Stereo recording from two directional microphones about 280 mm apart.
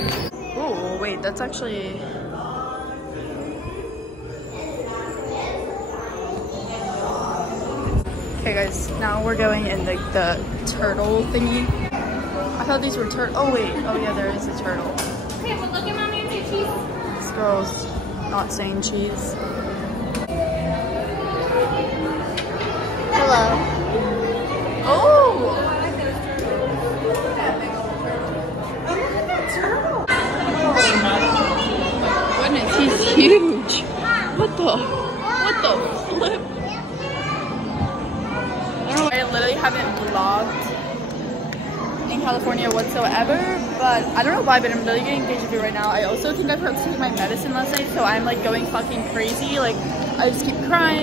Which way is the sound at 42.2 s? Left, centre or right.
Centre.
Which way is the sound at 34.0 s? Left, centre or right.
Centre.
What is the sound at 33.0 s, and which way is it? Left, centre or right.
Chatter, left.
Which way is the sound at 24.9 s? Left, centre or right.
Centre.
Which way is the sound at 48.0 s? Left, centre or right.
Centre.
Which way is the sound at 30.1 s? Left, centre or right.
Centre.